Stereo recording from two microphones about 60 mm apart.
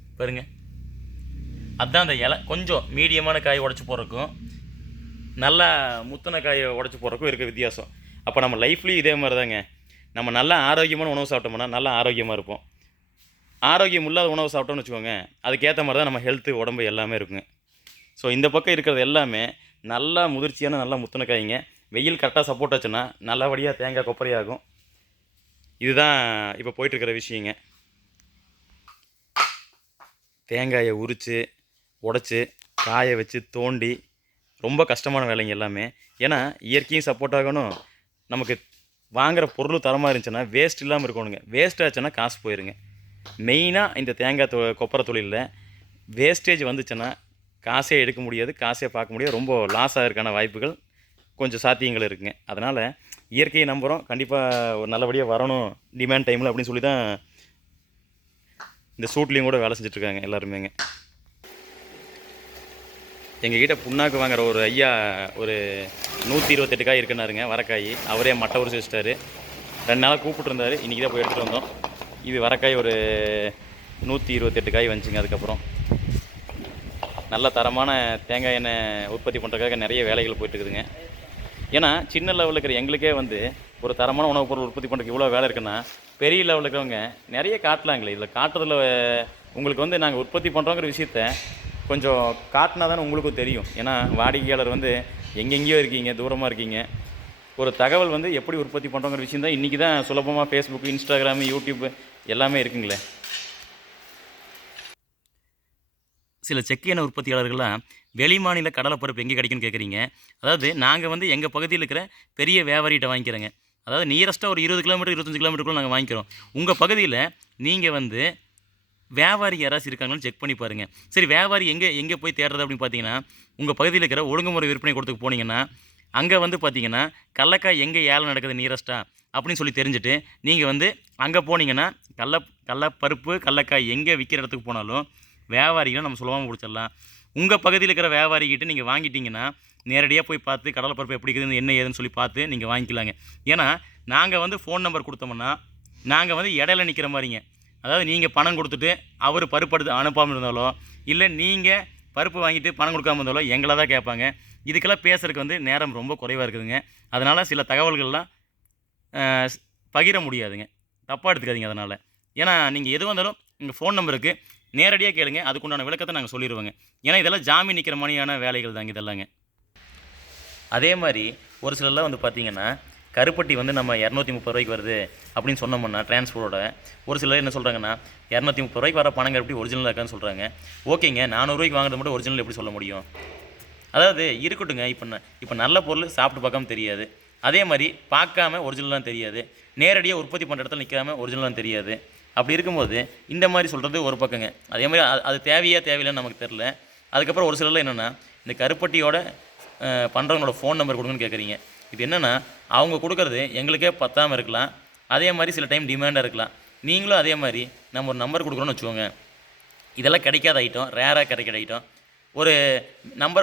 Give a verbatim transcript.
பாருங்கள், அதுதான் அந்த இலை. கொஞ்சம் மீடியமான காய் உடச்சி போடுறக்கும் நல்லா முத்தின காயை உடச்சி போடுறக்கும் இருக்க வித்தியாசம். அப்போ நம்ம லைஃப்லேயும் இதே மாதிரி தாங்க. நம்ம நல்லா ஆரோக்கியமான உணவு சாப்பிட்டோம்னா நல்லா ஆரோக்கியமாக இருப்போம். ஆரோக்கியம் இல்லாத உணவு சாப்பிட்டோம்னு வச்சுக்கோங்க, அதுக்கேற்ற மாதிரி தான் நம்ம ஹெல்த்து, உடம்பு எல்லாமே இருக்குங்க. ஸோ இந்த பக்கம் இருக்கிறது எல்லாமே நல்லா முதிர்ச்சியான நல்லா முத்தின காய்ங்க. வெயில் கரெக்டாக சப்போர்ட் ஆச்சுன்னா நல்லபடியாக தேங்காய் கொப்பரையாகும். இதுதான் இப்போ போயிட்டுருக்கிற விஷயங்க. தேங்காயை உரித்து உடச்சி காய வச்சு தோண்டி ரொம்ப கஷ்டமான வேலைங்க எல்லாமே. ஏன்னா இயற்கையும் சப்போர்ட் ஆகணும், நமக்கு வாங்குகிற பொருள் தரமாக இருந்துச்சுன்னா வேஸ்ட் இல்லாமல் இருக்கணுங்க. வேஸ்ட் ஆச்சுன்னா காசு போயிருங்க. மெயினாக இந்த தேங்காய் தொ கொப்பரை தொழிலில் வேஸ்டேஜ் வந்துச்சுன்னா காசே எடுக்க முடியாது, காசே பார்க்க முடியாது. ரொம்ப லாஸ் ஆகிறதுக்கான வாய்ப்புகள் கொஞ்சம் சாத்தியங்கள் இருக்குங்க. அதனால் இயற்கையை நம்புகிறோம், கண்டிப்பாக ஒரு நல்லபடியாக வரணும் டிமாண்ட் டைமில் அப்படின்னு சொல்லி தான் இந்த சூட்லேயும் கூட வேலை செஞ்சுட்ருக்காங்க எல்லாருமேங்க. எங்ககிட்ட புண்ணாக்கு வாங்குகிற ஒரு ஐயா ஒரு நூற்றி இருபத்தெட்டு காய் இருக்குன்னாருங்க, வரக்காய். அவரே மட்டை உரிச்சு வச்சிட்டாரு. ரெண்டு நாளாக கூப்பிட்டுருந்தாரு, இன்றைக்கி தான் போய் எடுத்துகிட்டு வந்தோம். இது வரக்காய் ஒரு நூற்றி இருபத்தெட்டு காய் வந்துச்சுங்க. அதுக்கப்புறம் நல்ல தரமான தேங்காய் எண்ணெய் உற்பத்தி பண்ணுறதுக்காக நிறைய வேலைகள் போயிட்டுருக்குதுங்க. ஏன்னா சின்ன லெவலில் இருக்கிற எங்களுக்கே வந்து ஒரு தரமான உணவுப் பொருள் உற்பத்தி பண்ணுறதுக்கு இவ்வளோ வேலை இருக்குன்னா, பெரிய லெவலில் இருக்கிறவங்க நிறைய காட்டலாங்களே. இதில் காட்டுறதுல உங்களுக்கு வந்து நாங்கள் உற்பத்தி பண்ணுறோங்கிற விஷயத்த கொஞ்சம் காட்டினா தானே உங்களுக்கும் தெரியும். ஏன்னா வாடிக்கையாளர் வந்து எங்கெங்கேயோ இருக்கீங்க, தூரமாக இருக்கீங்க. ஒரு தகவல் வந்து எப்படி உற்பத்தி பண்ணுறோங்கிற விஷயம் தான் இன்றைக்கி தான் சுலபமாக ஃபேஸ்புக்கு, இன்ஸ்டாகிராமு, யூடியூப்பு எல்லாமே இருக்குங்களே. சில செக்கு எண்ணெய் உற்பத்தியாளர்கள்லாம் வெளி மாநில கடலைப்பருப்பு எங்கே கிடைக்குன்னு கேட்குறீங்க. அதாவது நாங்கள் வந்து எங்கள் பகுதியில் இருக்கிற பெரிய வியாபாரிகிட்ட வாங்கிக்கிறோங்க. அதாவது நியரஸ்ட்டாக ஒரு இருபது கிலோமீட்டர் இருபத்தஞ்சி கிலோமீட்டருக்குள்ள நாங்கள் வாங்கிக்கிறோம். உங்கள் பகுதியில் நீங்கள் வந்து வியாபாரி யாராச்சும் இருக்காங்கன்னு செக் பண்ணி பாருங்கள். சரி, வியாபாரி எங்கே எங்கே போய் தேடுறது அப்படின்னு பார்த்தீங்கன்னா, உங்கள் பகுதியில் இருக்கிற ஒழுங்குமுறை விற்பனை கொடுத்துக்கு போனீங்கன்னா அங்கே வந்து பார்த்தீங்கன்னா கடலக்காய் எங்கே ஏலம் நடக்குது நியரஸ்ட்டாக அப்படின்னு சொல்லி தெரிஞ்சுட்டு நீங்கள் வந்து அங்கே போனீங்கன்னா கடல கடலப்பருப்பு கடலக்காய் எங்கே விற்கிற இடத்துக்கு போனாலும் வியாபாரிகளை நம்ம சுலபமாக பிடிச்சிடலாம். உங்கள் பகுதியில் இருக்கிற வியாபாரிக்கிட்ட நீங்கள் வாங்கிட்டீங்கன்னா நேரடியாக போய் பார்த்து கடலைப்பருப்பு எப்படி இருக்குது, என்ன ஏதுன்னு சொல்லி பார்த்து நீங்கள் வாங்கிக்கலாங்க. ஏன்னா நாங்கள் வந்து ஃபோன் நம்பர் கொடுத்தோம்னா நாங்கள் வந்து இடையில நிற்கிற மாதிரிங்க. அதாவது நீங்கள் பணம் கொடுத்துட்டு அவர் பருப்பு எடுத்து அனுப்பாமல் இருந்தாலோ, இல்லை நீங்கள் பருப்பு வாங்கிட்டு பணம் கொடுக்காமல் இருந்தாலோ எங்களை தான் கேட்பாங்க. இதுக்கெல்லாம் பேசுறதுக்கு வந்து நேரம் ரொம்ப குறைவாக இருக்குதுங்க. அதனால் சில தகவல்கள்லாம் பகிர முடியாதுங்க, தப்பாக எடுத்துக்காதீங்க. அதனால் ஏன்னா நீங்கள் எது வந்தாலும் எங்கள் ஃபோன் நம்பருக்கு நேரடியாக கேளுங்க, அதுக்குண்டான விளக்கத்தை நாங்கள் சொல்லிடுவோங்க. ஏன்னா இதெல்லாம் ஜாமீன் நிற்கிற மாதிரியான வேலைகள் தாங்க இதெல்லாங்க. அதே மாதிரி ஒரு சிலர்லாம் வந்து பார்த்திங்கன்னா கருப்பட்டி வந்து நம்ம இரநூத்தி முப்பது ரூபாய்க்கு வருது அப்படின்னு சொன்னோம்னா டிரான்ஸ்போர்ட்டோட ஒரு சிலர் என்ன சொல்கிறாங்கன்னா, இரநூத்தி முப்பது ரூபாய்க்கு வர பணம் கருப்பட்டி ஒரிஜினலாக இருக்கான்னு சொல்கிறாங்க. ஓகேங்க, நானூறுரூவாய்க்கு வாங்குறது மட்டும் ஒரிஜினல் எப்படி சொல்ல முடியும்? அதாவது இருக்கட்டுங்க, இப்போ இப்போ நல்ல பொருள் சாப்பிட்டு பார்க்காம தெரியாது, அதே மாதிரி பார்க்காம ஒரிஜினலாக தெரியாது, நேரடியாக உற்பத்தி பண்ணுற இடத்துல நிற்காமல் ஒரிஜினலாக தெரியாது. அப்படி இருக்கும்போது இந்த மாதிரி சொல்கிறது ஒரு பக்கங்க. அதே மாதிரி அது தேவையாக தேவையில்லைன்னு நமக்கு தெரில. அதுக்கப்புறம் ஒரு சிலரில் என்னென்னா இந்த கருப்பட்டியோட பண்ணுறவங்களோட ஃபோன் நம்பர் கொடுங்கன்னு கேட்குறீங்க. இது என்னென்னா அவங்க கொடுக்குறது எங்களுக்கே பத்தாமல் இருக்கலாம், அதே மாதிரி சில டைம் டிமாண்டாக இருக்கலாம். நீங்களும் அதே மாதிரி நம்ம ஒரு நம்பர் கொடுக்குறோன்னு வச்சுக்கோங்க, இதெல்லாம் கிடைக்காத ஐட்டம், ரேராக கிடைக்கிற ஐட்டம். ஒரு நம்பர்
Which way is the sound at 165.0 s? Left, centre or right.
Centre.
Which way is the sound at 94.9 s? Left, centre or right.
Left.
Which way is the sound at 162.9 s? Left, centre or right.
Centre.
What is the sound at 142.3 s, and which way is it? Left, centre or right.
A man's voice, centre.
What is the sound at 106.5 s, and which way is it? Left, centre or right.
A man's voice, centre.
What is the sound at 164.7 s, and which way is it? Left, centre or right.
A man's voice, left.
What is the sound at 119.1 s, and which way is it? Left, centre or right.
Speech, centre.